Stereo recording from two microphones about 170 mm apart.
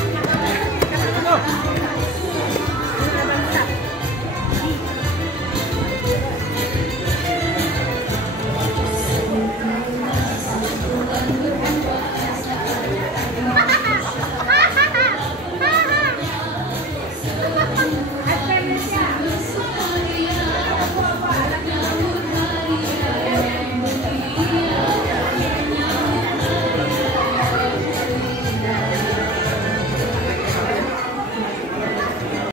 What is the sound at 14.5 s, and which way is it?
Children playing, 80° right.